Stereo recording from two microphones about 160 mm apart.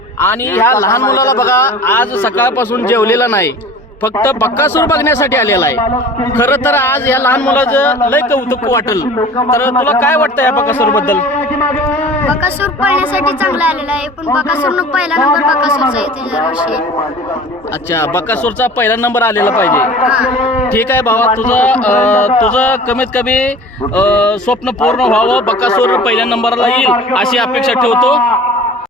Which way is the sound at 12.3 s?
15° right (ahead or behind).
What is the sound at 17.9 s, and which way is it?
Speech, 15° left (ahead or behind).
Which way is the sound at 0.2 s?
15° left (ahead or behind).